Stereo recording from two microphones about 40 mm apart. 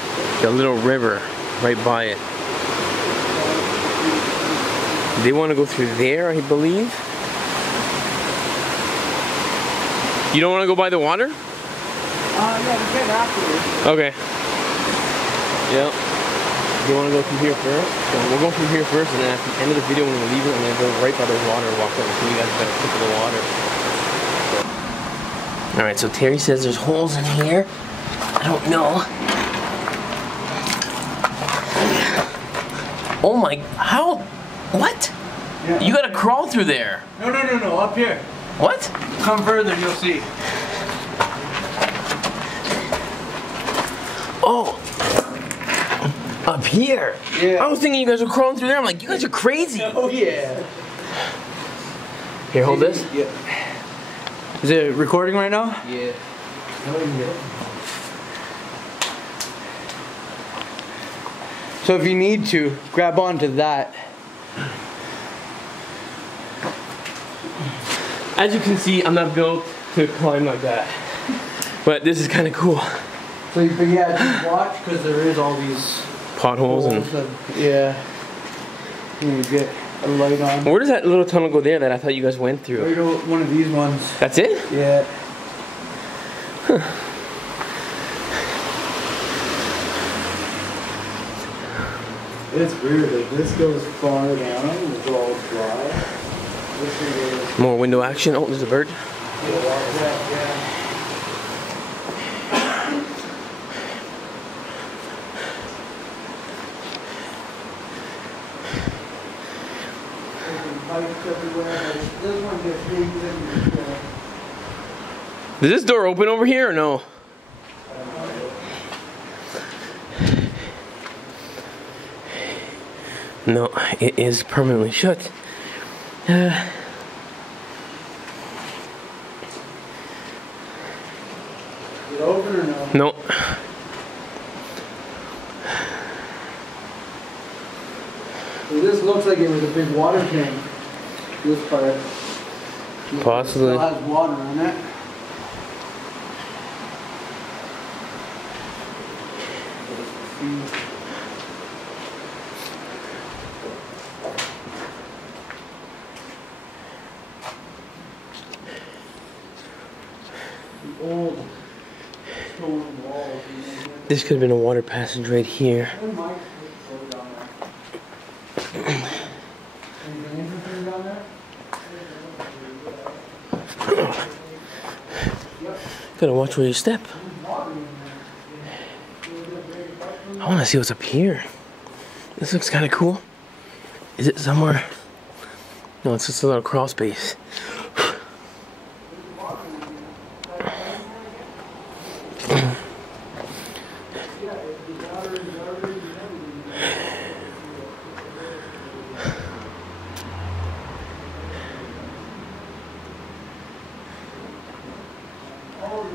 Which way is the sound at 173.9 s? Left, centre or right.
Right.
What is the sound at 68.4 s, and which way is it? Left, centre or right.
Speech, centre.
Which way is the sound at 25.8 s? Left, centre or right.
Centre.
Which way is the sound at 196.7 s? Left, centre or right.
Right.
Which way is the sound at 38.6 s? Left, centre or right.
Centre.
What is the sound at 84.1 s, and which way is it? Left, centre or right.
Speech, centre.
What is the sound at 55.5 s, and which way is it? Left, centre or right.
A man's voice, left.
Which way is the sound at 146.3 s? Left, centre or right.
Centre.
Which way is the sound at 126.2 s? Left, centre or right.
Right.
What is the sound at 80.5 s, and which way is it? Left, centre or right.
Speech, centre.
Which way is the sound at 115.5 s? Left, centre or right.
Centre.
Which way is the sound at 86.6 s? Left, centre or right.
Right.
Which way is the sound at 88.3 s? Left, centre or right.
Centre.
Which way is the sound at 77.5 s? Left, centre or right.
Right.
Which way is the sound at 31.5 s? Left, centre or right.
Centre.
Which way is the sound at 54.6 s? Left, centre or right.
Left.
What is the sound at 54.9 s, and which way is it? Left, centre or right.
Speech, left.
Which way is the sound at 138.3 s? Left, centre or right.
Centre.